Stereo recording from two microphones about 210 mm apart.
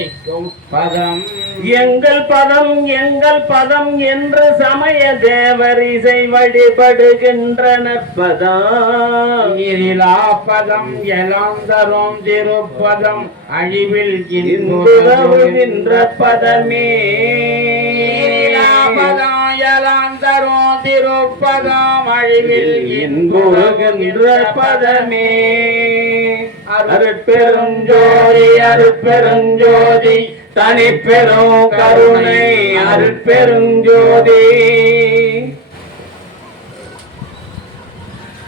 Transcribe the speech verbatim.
பதம் எங்கள் பதம் எங்கள் பதம் என்று சமய தேவர் இசை வழிபடுகின்றனர். பதம் இரிலா பதம் எலாம் தரும் திருப்பதம் அழிவில் இன்புலவுகின்ற பதமே. பதம் எலாம் தரும் திருப்பதம் அழிவில் இன்புலவுகின்ற பதமே. அருட்பெருஞ்சோதி அருட்பெருஞ்சோதி தனிப்பெரும் கருணை அருட்பெருஞ்சோதி.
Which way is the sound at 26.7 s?
55° right (ahead or behind).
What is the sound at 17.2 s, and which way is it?
Music, 55° right (ahead or behind).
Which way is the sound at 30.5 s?
55° right (ahead or behind).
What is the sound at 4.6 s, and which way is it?
Speech, 55° right (ahead or behind).